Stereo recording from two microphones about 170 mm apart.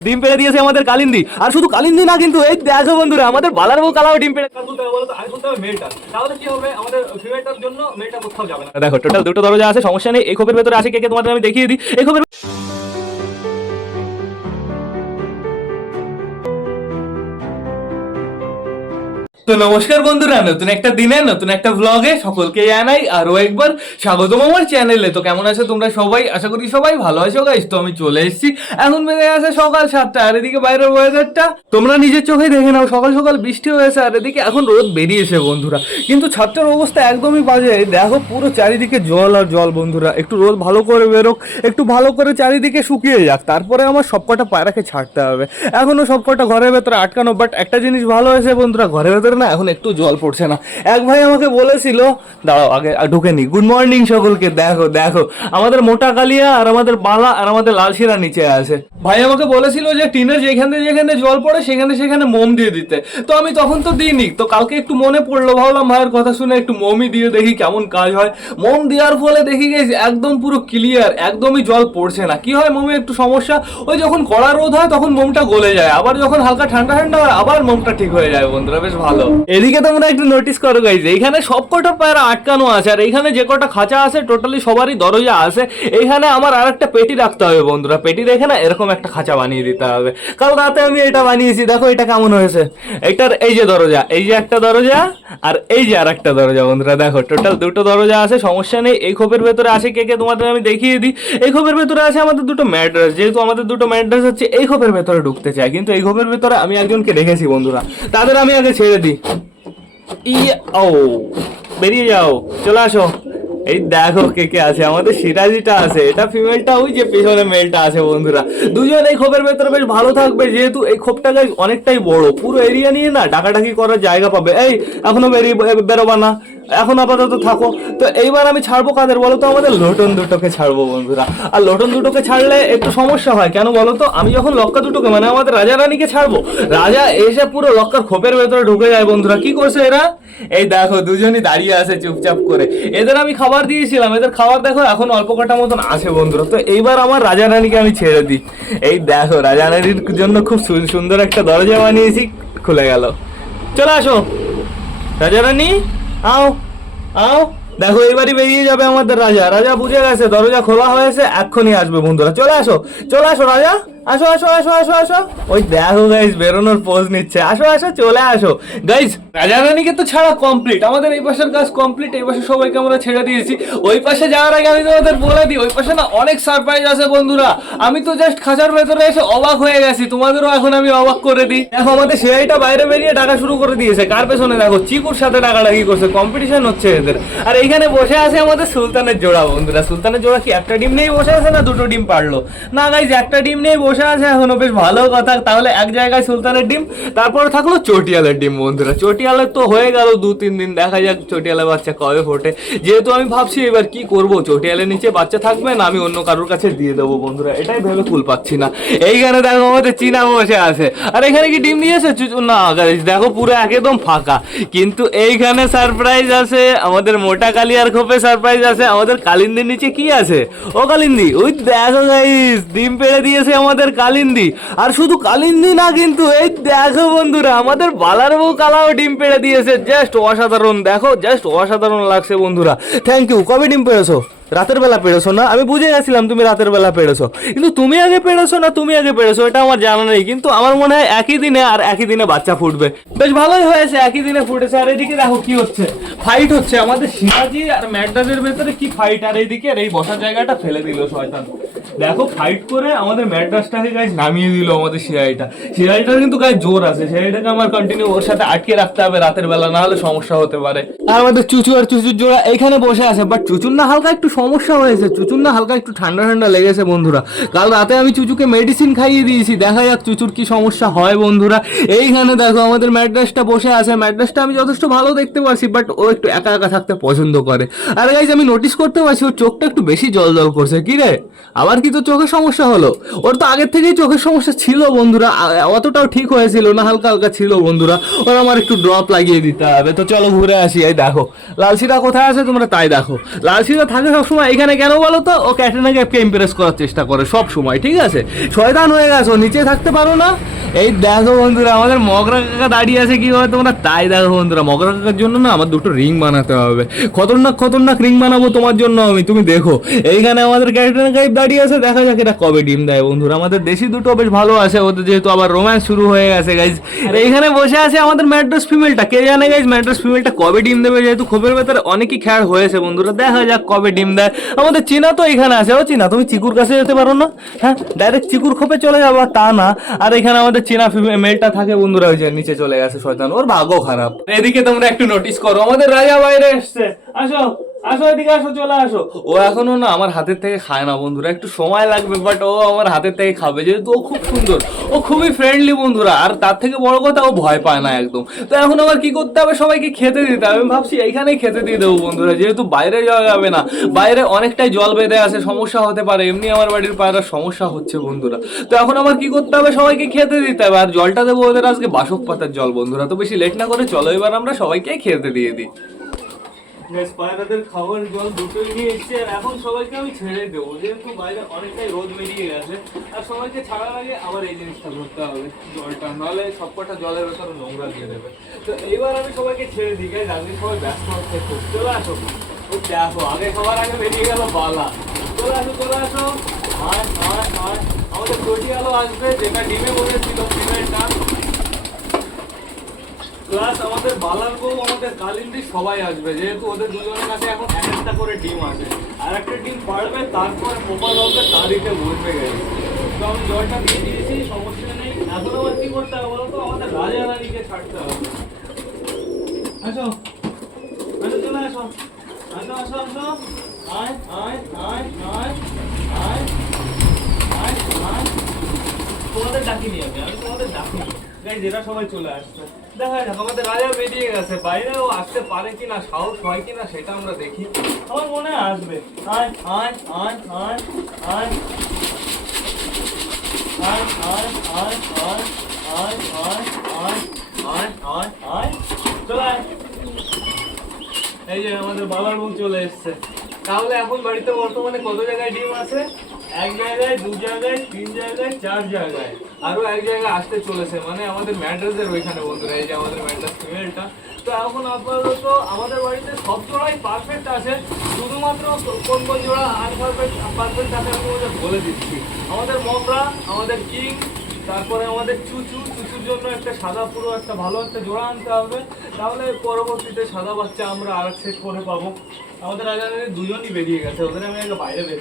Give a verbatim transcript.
ডিম পেড়ে দিয়েছে আমাদের কালিন্দি। আর শুধু কালিন্দি না, কিন্তু এই দেখো বন্ধুরা আমাদের বালার বউ কালাও ডিম পেড়ে। দেখো টোটাল দুটো দরজা আছে, সমস্যা নেই। এই খোপের ভেতরে আছে কে কে তোমাদের আমি দেখিয়ে দিই। এই খোপের তো নমস্কার বন্ধুরা, নতুন একটা দিনে নতুন একটা ব্লগে সকলকে জানাই আরো একবার স্বাগতম আমার চ্যানেলে। তো কেমন আছো তোমরা সবাই? আশা করি সবাই ভালো আছো গাইস। তো আমি চলে এসেছি, এখন বেজে আছে সকাল সাতটা, আর এদিকে বাইরের ওয়েদারটা তোমরা নিজের চোখে দেখে নাও। সকাল সকাল বৃষ্টি হয়েছে আর এদিকে এখন রোদ বেরিয়েছে বন্ধুরা, কিন্তু ছাদটার অবস্থা একদমই বাজে। দেখো পুরো চারিদিকে জল আর জল বন্ধুরা। একটু রোদ ভালো করে বেরোক, একটু ভালো করে চারিদিকে শুকিয়ে যাক, তারপরে আমার সবকটা পায়রাকে ছাড়তে হবে। এখনো সবকটা ঘরের ভেতরে আটকানো, বাট একটা জিনিস ভালো হয়েছে বন্ধুরা, ঘরের ভেতরে না এখন একটু জল পড়ছে না। এক ভাই আমাকে বলেছিল, দাঁড়াও আগে ঢুকে নি। গুড মর্নিং সকলকে। দেখো দেখো আমাদের মোটা কালিয়া আর আমাদের বালা আর আমাদের লাল শিরা নিচে আছে। ভাই আমাকে বলেছিল যে টিনের যেখানে যেখানে জল পড়ে সেখানে সেখানে মোম দিয়ে দিতে, তো আমি তখন তো দিইনি। তো কালকে একটু মনে পড়লো, ভাবলাম ভাইয়ের কথা শুনে একটু মোমই দিয়ে দেখি কেমন কাজ হয়। মোম দেওয়ার ফলে দেখি গেছি একদম পুরো ক্লিয়ার, একদমই জল পড়ছে না। কি হয় মোমে একটু সমস্যা, ওই যখন কড়া রোদ হয় তখন মোমটা গলে যায়, আবার যখন হালকা ঠান্ডা ঠান্ডা হয় আবার মোমটা ঠিক হয়ে যায় বন্ধুরা, বেশ ভালো। এদিকে তোমরা একটু নোটিস করো গাইজ, এইখানে সব কটা পায়রা আটকানো আছে, আর এইখানে যে কটা খাঁচা আছে টোটালি সবারই দরজা আছে। এইখানে আমার আর একটা পেটি রাখতে হবে বন্ধুরা, পেটি রেখে না এরকম একটা খাঁচা বানিয়ে দিতে হবে। কাল রাতে আমি এটা বানিয়েছি, দেখো এটা কেমন হয়েছে। এইটার এই যে দরজা, এই যে একটা দরজা আর এই যে আর একটা দরজা বন্ধুরা। দেখো টোটাল দুটো দরজা আছে, সমস্যা নেই। এই খোপের ভেতরে আছে কে কে তোমাদের আমি দেখিয়ে দিই। এই খোপের ভেতরে আছে আমাদের দুটো ম্যাট্রেস, যেহেতু আমাদের দুটো ম্যাট্রেস হচ্ছে এই খোপের ভেতরে ঢুকতে চাই, কিন্তু এই খোপের ভেতরে আমি একজনকে রেখেছি বন্ধুরা, তাদের আমি আগে ছেড়ে দিই। ইয়া ও বেরিয়ে যাও, চলে আসো। এই দেখো কে কে আছে, আমাদের সিরাজিটা আছে, এটা ফিমেলটা, ওই যে পেছনে মেলটা আছে বন্ধুরা। দুজন এই খোপের ভেতরে বেশ ভালো থাকবে, যেহেতু এই খোপটা গাছ অনেকটাই বড়, পুরো এরিয়া নিয়ে না ডাকাডাকি করার জায়গা পাবে। এই এখনো বেরিয়ে বেরোবা না, এখন আপাতত থাকো। তো এইবার আমি ছাড়বো কাদের বলো তো, আমাদের লোটন দুটোকে ছাড়বো বন্ধুরা। আর লোটন দুটোকে ছাড়লে একটু সমস্যা হয়, কেন বলো তো, আমি যখন লক্কা দুটোকে মানে আমাদের রাজা রানীকে ছাড়বো, রাজা এসে পুরো লক্কার খোপের ভেতরে ঢুকে যায় বন্ধুরা। কি করছে এরা, এই দেখো দুজনই দাঁড়িয়ে আছে চুপচাপ করে। এদের আমি খাবার দিয়েছিলাম, এদের খাবার দেখো এখন অল্প কটা মতন আছে বন্ধুরা। তো এইবার আমার রাজা রানীকে আমি ছেড়ে দিই। এই দেখো রাজা রানীর জন্য খুব সুন্দর একটা দরজা বানিয়েছি, খুলে গেল। চলে আসো রাজা রানী, আও আও। দেখো এবারই বেরিয়ে যাবে আমাদের রাজা। রাজা বুঝে গেছে দরজা খোলা হয়েছে, এক্ষুনি আসবে বন্ধুরা। চলে আসো চলে আসো রাজা, আসো আসো আসো আসো আসো। ওই দেখো গাইস বেরোনোর পোজ নিচ্ছে, আসো আসো চলে আসো গাইস। রাজা রানীকে তো ছাড়া কমপ্লিট, আমাদের এই পাশের কাজ কমপ্লিট। এই পাশে সবাইকে আমরা ছেড়ে দিয়েছি। ওই পাশে যাওয়ার আগে আমি তোমাদের বলে দিই, ওই পাশে না অনেক সারপ্রাইজ আছে বন্ধুরা। আমি তো জাস্ট খাঁচার ভেতরে এসে অবাক হয়ে গেছি, তোমাদেরও এখন আমি অবাক করে দিই। দেখো আমাদের সিআইটা বাইরে বেরিয়ে ডাকা শুরু করে দিয়েছে। কার পেছনে দেখো, চিকুর সাথে ডাকাডাকি করছে, কম্পিটিশন হচ্ছে এদের। আর এইখানে বসে আছে আমাদের সুলতানের জোড়া বন্ধুরা। সুলতানের জোড়া কি একটা ডিম নেই বসে আছে, না দুটো ডিম পারলো? না গাইস একটা ডিম নেই বসে আছে এখনো, বেশ ভালো কথা। তাহলে এক জায়গায় সুলতানের ডিম, তারপরে থাকলো চটিয়ালের ডিম বন্ধুরা। চটিয়ালের তো হয়ে গেল দু তিন দিন, দেখা যাক চটিয়ালের বাচ্চা কবে ফোটে। যেহেতু আমি ভাবছি এবার কি করব, চটিয়ালের নিচে বাচ্চা থাকবে না আমি অন্য কারোর কাছে দিয়ে দেবো বন্ধুরা, এটাই ভেবে কুল পাচ্ছি না। এইখানে দেখো আমাদের চীনা বসে আছে, আর এখানে কি ডিম দিয়েছে না গাইস, দেখো পুরো একদম ফাঁকা। কিন্তু এইখানে সারপ্রাইজ আছে, আমাদের মোটা কালিয়ার খোপে সারপ্রাইজ আছে। আমাদের কালিন্দির নিচে কি আছে, ও কালিন্দি, ওই দেখো গাইস ডিম পেড়ে দিয়েছে আমাদের কালিন্দি। আর শুধু কালিন্দি না, কিন্তু এই দেখো বন্ধুরা আমাদের বালার বউ কালাও ডিম পেড়ে দিয়েছে। জাস্ট অসাধারণ, দেখো জাস্ট অসাধারণ লাগছে বন্ধুরা। Thank you. কবে ডিম পেড়েছো? রাতের বেলা পেড়েছো না? আমি বুঝে গেছিলাম তুমি রাতের বেলা পেড়েছো, কিন্তু তুমি আগে পেড়েছো না তুমি আগে পেড়েছো এটা আমার জানা নেই। কিন্তু আমার মনে হয় একই দিনে আর একই দিনে বাচ্চা ফুটবে, বেশ ভালোই হয়েছে, একই দিনে ফুটেছে। আর এদিকে দেখো কি হচ্ছে, ফাইট হচ্ছে আমাদের সিরাজি আর ম্যাড্রাসের ভেতরে কি ফাইট। আর এইদিকে এই বসার জায়গাটা ফেলে দিল শয়তান। দেখো ফাইট করে আমাদের ম্যাড্রাসটাকে গাইস নামিয়ে দিল আমাদের শিয়াইটা। শিয়াইটার কিন্তু গাইস জোর আছে, শিয়াইটাকে আমার কন্টিনিউ ওর সাথে আটকে রাখতে হবে রাতের বেলা, না হলে সমস্যা হতে পারে। আর আমাদের চুচু আর চুচুর জোড়া এইখানে বসে আছে, বাট চুচুর না হালকা একটু সমস্যা হয়েছে, চুচুর না হালকা একটু ঠান্ডা ঠান্ডা লেগেছে বন্ধুরা। কাল রাতে আমি চুচুকে মেডিসিন খাইয়ে দিয়েছি, দেখা যাক চুচুর কি সমস্যা হয় বন্ধুরা। এইখানে দেখো আমাদের ম্যাড্রাসটা বসে আছে, ম্যাড্রাসটা আমি যথেষ্ট ভালো দেখতে পারছি, বাট ও একটু একা একা থাকতে পছন্দ করে। আর গাইস আমি নোটিস করতে পারছি ওর চোখটা একটু বেশি জল জল করছে। কি রে, আবার কি তো চোখের সমস্যা হলো? ওর তো আগের থেকেই চোখের সমস্যা ছিল বন্ধুরা, অতটাও ঠিক হয়েছিল না, হালকা হালকা ছিল বন্ধুরা। ওর আমার একটু ড্রপ লাগিয়ে দিতে হবে। তো চলো ঘুরে আসি। এই দেখো লালশিরা কোথায় আছে তোমরা তাই দেখো। লালশিরা থাকে সবসময় এখানে, কেন বলো তো? ও ক্যাটরিনাকে ইমপ্রেস করার চেষ্টা করে সব সময়, ঠিক আছে? শয়তান হয়ে গেছো, নিচে থাকতে পারো না? এই দেখো বন্ধুরা আমাদের মগরা কাকা দাঁড়িয়ে আছে, কি হবে তোমরা তাই দেখো বন্ধুরা। মগরা কাকার জন্য না আমার দুটো রিং বানাতে হবে, খতরনাক খতরনাক রিং বানাবো তোমার জন্য আমি, তুমি দেখো। এইখানে আমাদের ক্যাটরিনা কাইফ দাঁড়িয়ে আছে, দেখা যাক এটা কবে ডিম দেয় বন্ধুরা। আমাদের দেশি দুটো বেশ ভালো আছে, ওদের যেহেতু আবার রোম্যান্স শুরু হয়ে গেছে গাইজ। এইখানে বসে আছে আমাদের ম্যাড্রাস ফিমেলটা, কে জানে গাইজ ম্যাড্রাস ফিমেলটা কবে ডিম দেবে, যেহেতু খোপের ভেতরে অনেকই খ্যার হয়েছে বন্ধুরা, দেখা যাক কবে ডিম দেয়। আমাদের চীনা তো এখানে আছে। ও চীনা, তুমি চিকুর কাছে যেতে পারো না? হ্যাঁ, ডাইরেক্ট চিকুর খোপে চলে যাবো তা না। আর এখানে আমাদের চীনা মেলটা থাকে বন্ধুরা, ওই যে নিচে চলে গেছে শয়তান, ওর ভাগ্য খারাপ। এদিকে তোমরা একটু নোটিস করো, আমাদের রাজা বাইরে এসছে, আসো আসো এদিকে আসো, চলে আসো। ও এখনো না আমার হাতের থেকে খায় না বন্ধুরা, একটু সময় লাগবে, বাট ও আমার হাতের থেকে খাবে, যেহেতু ও খুব সুন্দর, ও খুবই ফ্রেন্ডলি বন্ধুরা। আর তার থেকে বড় কথা ও ভয় পায় না একদম। তো এখন আমার কি করতে হবে, সবাইকে খেতে দিতে হবে। আমি ভাবছি এইখানেই খেতে দিয়ে দেবো বন্ধুরা, যেহেতু বাইরে যাওয়া যাবে না, বাইরে অনেকটাই জল বেঁধে আছে, সমস্যা হতে পারে। এমনি আমার বাড়ির পায়রার সমস্যা হচ্ছে বন্ধুরা। তো এখন আমার কি করতে হবে, সবাইকে খেতে দিতে হবে। আর জলটা দেবো ওদের আজকে বাসক পাতার জল বন্ধুরা। তো বেশি লেট না করে চলো এবার আমরা সবাইকে খেতে দিয়ে দিই। পায়রাদের খাবার জল দুটোই নিয়ে এসছে, আর এখন সবাইকে আমি ছেড়ে দেবো, যেহেতু বাইরে অনেকটাই রোদ বেরিয়ে গেছে। আর সবাইকে ছাড়ার আগে আবার এই জিনিসটা করতে হবে, জলটা, নাহলে সবকটা জলের ভেতরে নোংরা দিয়ে দেবে। তো এবার আমি সবাইকে ছেড়ে দিই, গাইজ আজকে সবাই ব্যস্ত হচ্ছে, চলে আসো। দেখো আগে সবার আগে বেরিয়ে গেল বালা, চলে আসো চলে আসো। হয় হয় হয় আমাদের কোটি আলো আসবে, যেটা ডিমে বলেছিল ফিমেলটা, প্লাস আমাদের বালার বউ, আমাদের কালিন্দি সবাই আসবে, যেহেতু ওদের দুজনের কাছে এখন এক একটা করে ডিম আছে। আর একটা ডিম পাড়বে, তারপরে পোপাল হবে, তারিখে বসবে গেছে। তো আমি জলটা দিয়ে দিয়েছি, সমস্যা নেই। এখন আবার কি করতে হবে বলো তো, আমাদের রাজা রানীকে ছাড়তে হবে। আসো আসো চলে আসো, আসো আসো আসো, আয় আয় আয় আয় আয় আয় আয়। তোমাদের ডাকিনি আমি, আমি তোমাদের ডাকিনি গাইজ, এরা সবাই চলে আসছে। দেখা যাক আমাদের রাজা বেরিয়ে গেছে বাইরে, ও আসতে পারে কিনা, সাহস হয় কিনা সেটা আমরা দেখি। আমার মনে হয় আসবে। আয় আয় আয় আয় আয় আয় আয় আয় আয় আয় আয় আয় আয় আয় আয় চলে আয়। এই যে আমাদের বাবার বউ চলে এসছে। তাহলে এখন বাড়িতে বর্তমানে কত জায়গায় ডিম আছে? এক জায়গায়, দু জায়গায়, তিন জায়গায়, চার জায়গায়, আরো এক জায়গায় আসতে চলেছে, মানে আমাদের ম্যাড্রাসের ওইখানে বন্ধুরা। এই যে আমাদের ম্যাড্রাস ফিমেলটা। তো এখন আপাতত আমাদের বাড়িতে সব জোড়াই পারফেক্ট আছে, শুধুমাত্র কোন কোন জোড়া আনপারফেক্ট পারফেক্ট আছে আমি ওদের বলে দিচ্ছি। আমাদের মগরা, আমাদের কিং, তারপরে আমাদের চুচু, চুচুর জন্য একটা সাদা পুরো একটা ভালো একটা জোড়া আনতে হবে, তাহলে পরবর্তীতে সাদা বাচ্চা আমরা আর এক সেট করে পাবো। আমাদের আগে দুজনই বেরিয়ে গেছে, ওদের আমি আগে বাইরে বেরিয়ে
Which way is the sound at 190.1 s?
15° left (ahead or behind).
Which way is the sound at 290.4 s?
30° left (ahead or behind).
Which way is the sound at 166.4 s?
15° left (ahead or behind).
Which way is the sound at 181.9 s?
20° left (ahead or behind).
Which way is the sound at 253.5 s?
5° left (ahead or behind).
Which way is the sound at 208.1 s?
10° left (ahead or behind).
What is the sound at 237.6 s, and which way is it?
A man's voice, 10° left (ahead or behind).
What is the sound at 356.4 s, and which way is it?
A man's voice, centre (ahead or behind).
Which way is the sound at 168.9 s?
Centre (ahead or behind).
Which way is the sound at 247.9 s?
5° right (ahead or behind).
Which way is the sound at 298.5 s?
15° left (ahead or behind).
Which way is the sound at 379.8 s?
15° left (ahead or behind).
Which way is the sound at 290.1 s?
50° left (ahead or behind).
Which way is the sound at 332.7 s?
15° left (ahead or behind).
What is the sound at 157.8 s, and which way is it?
A man's voice, 20° left (ahead or behind).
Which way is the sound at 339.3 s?
Centre (ahead or behind).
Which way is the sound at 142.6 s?
10° right (ahead or behind).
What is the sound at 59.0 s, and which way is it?
A man's voice, 5° left (ahead or behind).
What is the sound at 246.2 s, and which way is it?
A man's voice, centre (ahead or behind).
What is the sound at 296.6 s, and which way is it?
Speech, 5° right (ahead or behind).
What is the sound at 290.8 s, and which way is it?
A man's voice, 10° left (ahead or behind).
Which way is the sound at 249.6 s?
Centre (ahead or behind).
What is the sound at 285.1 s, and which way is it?
A man's voice, 20° left (ahead or behind).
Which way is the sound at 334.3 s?
5° right (ahead or behind).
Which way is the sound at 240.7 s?
Centre (ahead or behind).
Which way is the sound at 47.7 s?
15° left (ahead or behind).